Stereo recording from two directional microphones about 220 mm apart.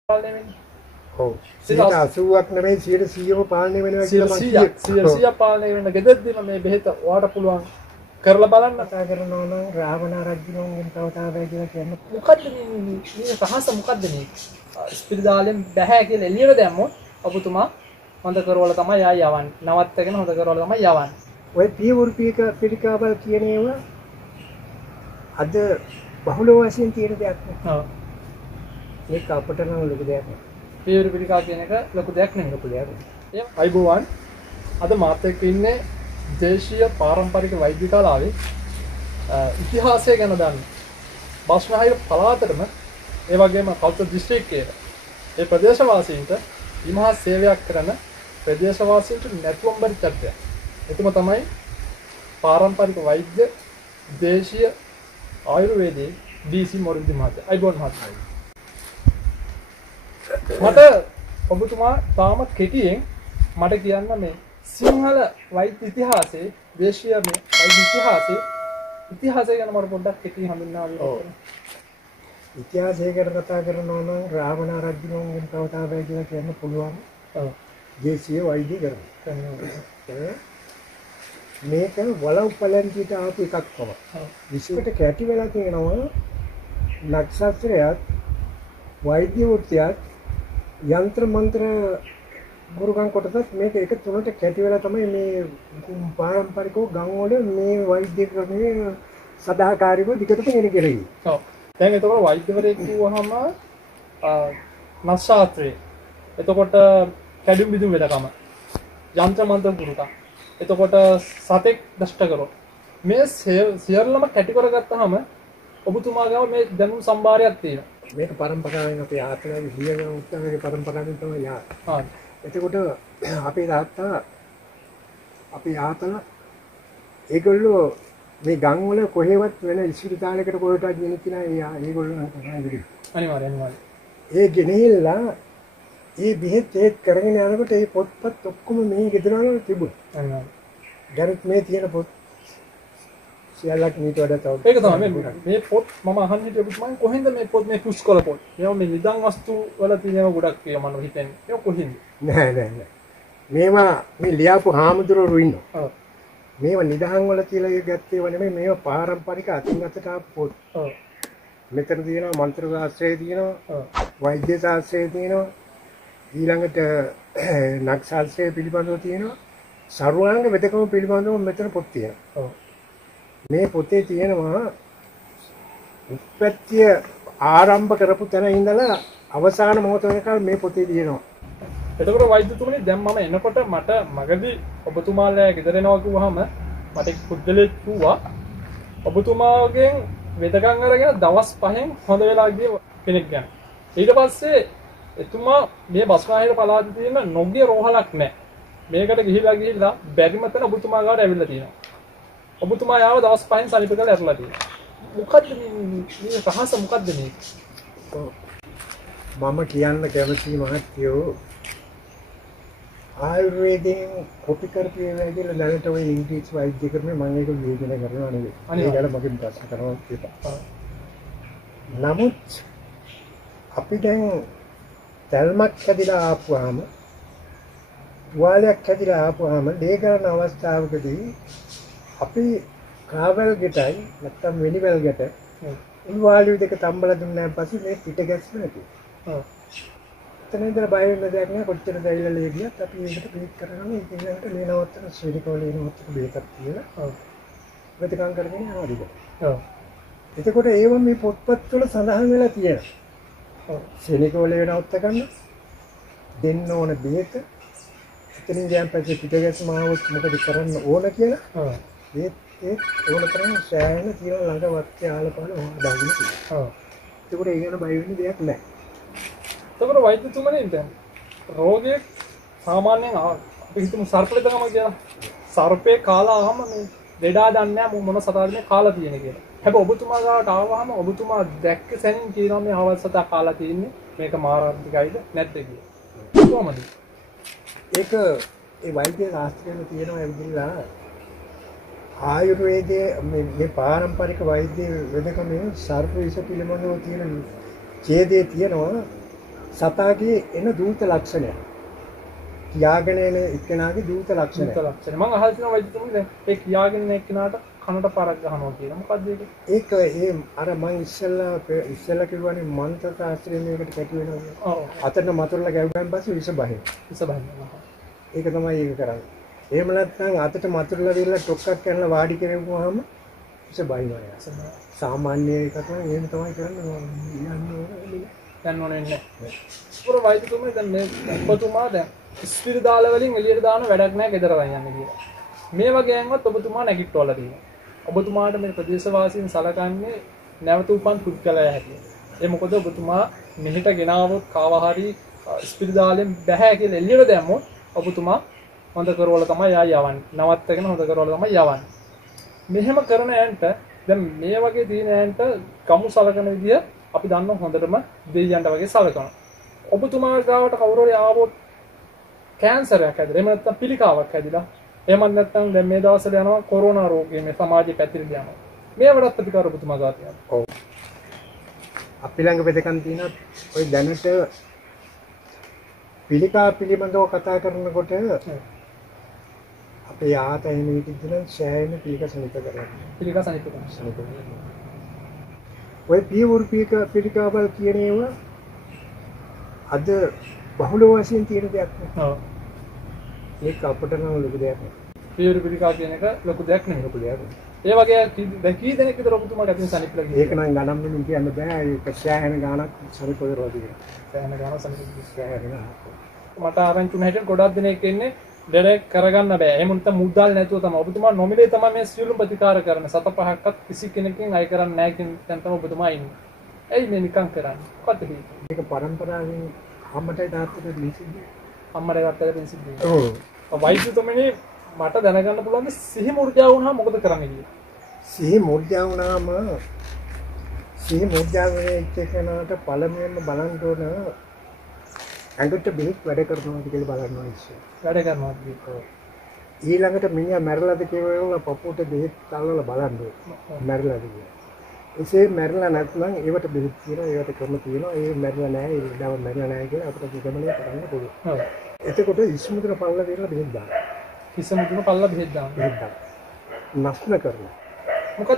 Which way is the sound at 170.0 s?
10° left (ahead or behind).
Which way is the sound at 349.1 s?
20° right (ahead or behind).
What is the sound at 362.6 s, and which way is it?
Speech, 20° right (ahead or behind).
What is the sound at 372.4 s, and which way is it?
Speech, 10° left (ahead or behind).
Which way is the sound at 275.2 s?
20° right (ahead or behind).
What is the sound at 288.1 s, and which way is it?
Speech, 15° left (ahead or behind).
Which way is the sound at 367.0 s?
20° right (ahead or behind).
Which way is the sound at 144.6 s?
20° right (ahead or behind).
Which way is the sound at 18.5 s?
20° right (ahead or behind).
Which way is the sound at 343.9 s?
20° right (ahead or behind).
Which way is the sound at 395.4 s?
20° right (ahead or behind).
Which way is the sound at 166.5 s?
10° left (ahead or behind).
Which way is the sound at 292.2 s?
15° left (ahead or behind).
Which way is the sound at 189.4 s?
20° right (ahead or behind).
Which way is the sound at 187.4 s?
20° right (ahead or behind).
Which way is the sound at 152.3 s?
15° left (ahead or behind).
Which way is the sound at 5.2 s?
20° right (ahead or behind).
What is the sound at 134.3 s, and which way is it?
Speech, 15° left (ahead or behind).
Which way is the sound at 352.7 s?
20° right (ahead or behind).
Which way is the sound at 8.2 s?
20° right (ahead or behind).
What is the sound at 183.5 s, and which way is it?
A man's voice, 20° right (ahead or behind).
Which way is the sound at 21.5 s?
15° left (ahead or behind).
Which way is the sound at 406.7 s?
20° right (ahead or behind).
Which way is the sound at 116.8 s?
20° right (ahead or behind).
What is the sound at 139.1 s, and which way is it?
Speech, 20° left (ahead or behind).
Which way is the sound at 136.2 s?
20° left (ahead or behind).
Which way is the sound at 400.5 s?
15° left (ahead or behind).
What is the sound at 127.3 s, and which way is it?
Speech, 10° left (ahead or behind).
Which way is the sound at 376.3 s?
15° left (ahead or behind).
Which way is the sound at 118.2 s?
20° left (ahead or behind).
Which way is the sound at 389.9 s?
15° left (ahead or behind).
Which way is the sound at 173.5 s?
15° left (ahead or behind).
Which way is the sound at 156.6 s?
15° left (ahead or behind).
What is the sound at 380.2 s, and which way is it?
Speech, 20° left (ahead or behind).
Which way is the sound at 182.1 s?
20° right (ahead or behind).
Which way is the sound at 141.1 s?
20° left (ahead or behind).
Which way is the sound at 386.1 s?
15° left (ahead or behind).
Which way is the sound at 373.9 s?
15° left (ahead or behind).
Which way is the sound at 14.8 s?
15° right (ahead or behind).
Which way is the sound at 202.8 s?
20° right (ahead or behind).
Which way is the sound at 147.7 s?
20° right (ahead or behind).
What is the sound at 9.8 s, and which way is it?
Speech, 20° left (ahead or behind).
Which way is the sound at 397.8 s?
20° right (ahead or behind).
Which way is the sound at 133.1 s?
20° right (ahead or behind).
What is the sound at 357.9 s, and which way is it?
Speech, 20° right (ahead or behind).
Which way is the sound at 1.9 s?
15° left (ahead or behind).